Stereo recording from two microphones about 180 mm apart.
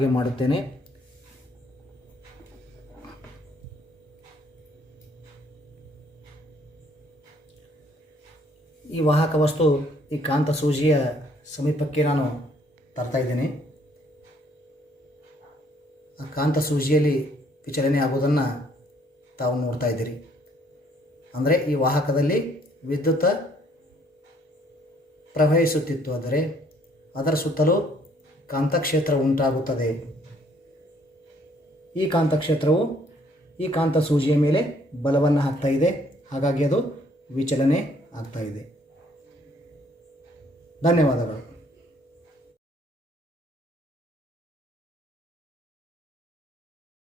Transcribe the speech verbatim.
ಮಾಡುತ್ತೇನೆ. ಈ ವಾಹಕ ವಸ್ತು ಈ ಕಾಂತ ಸೂಜಿಯ ಸಮೀಪಕ್ಕೆ ನಾನು ತರ್ತಾ ಇದ್ದೇನೆ. ಆ ಕಾಂತ ಸೂಜಿಯಲ್ಲಿ ವಿಚಲನೆ ಆಗುವುದನ್ನು ತಾವು ನೋಡ್ತಾ ಇದ್ದೀರಿ. ಅಂದರೆ ಈ ವಾಹಕದಲ್ಲಿ ವಿದ್ಯುತ್ ಪ್ರವಹಿಸುತ್ತಿತ್ತು, ಆದರೆ ಅದರ ಸುತ್ತಲೂ ಕಾಂತಕ್ಷೇತ್ರ ಉಂಟಾಗುತ್ತದೆ. ಈ ಕಾಂತಕ್ಷೇತ್ರವು ಈ ಕಾಂತ ಸೂಜಿಯ ಮೇಲೆ ಬಲವನ್ನು ಹಾಕ್ತಾ ಇದೆ, ಹಾಗಾಗಿ ಅದು ವಿಚಲನೆ ಆಗ್ತಾ ಇದೆ. ಧನ್ಯವಾದಗಳು.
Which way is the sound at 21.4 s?
55° left (ahead or behind).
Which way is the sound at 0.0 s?
25° left (ahead or behind).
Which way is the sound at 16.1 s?
55° left (ahead or behind).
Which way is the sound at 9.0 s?
35° left (ahead or behind).